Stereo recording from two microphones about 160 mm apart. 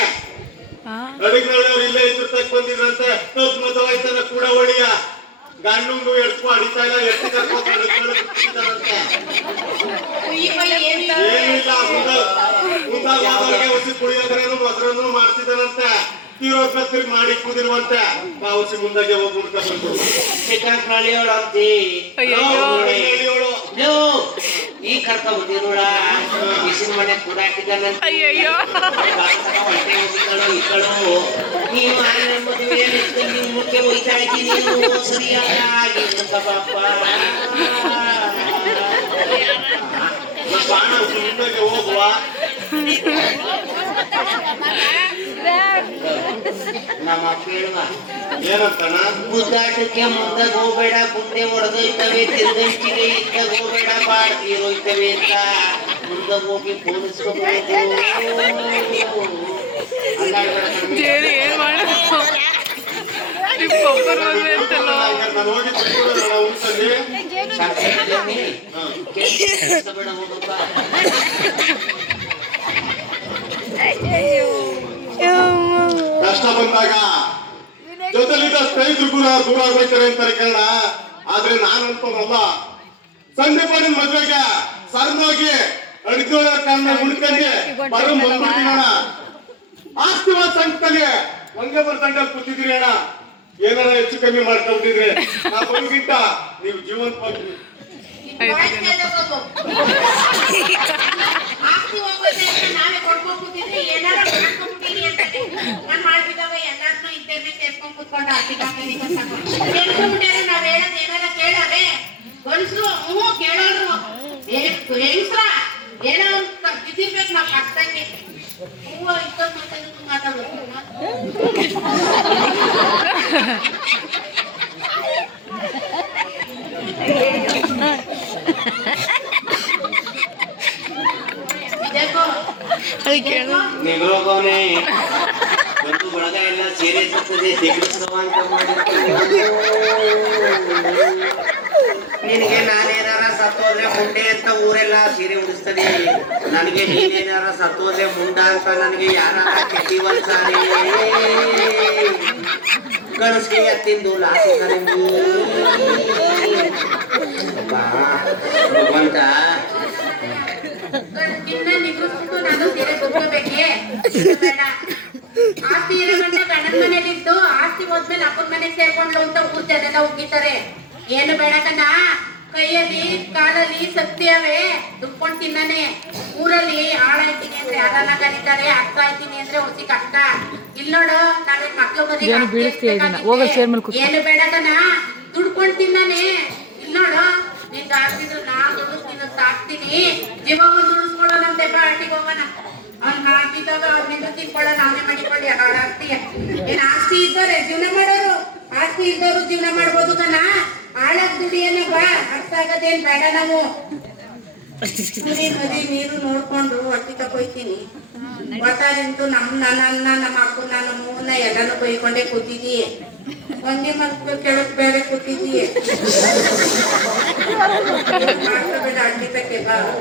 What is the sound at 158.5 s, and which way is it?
Speech, 90° left.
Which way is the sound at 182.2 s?
25° right (ahead or behind).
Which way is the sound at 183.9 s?
90° left.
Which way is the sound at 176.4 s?
90° left.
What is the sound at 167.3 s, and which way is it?
A woman's voice, 90° left.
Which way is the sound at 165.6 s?
90° left.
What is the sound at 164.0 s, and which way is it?
Speech, 80° right.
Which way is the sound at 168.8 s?
90° left.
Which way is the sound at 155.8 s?
90° left.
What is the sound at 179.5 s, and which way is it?
Speech, 90° left.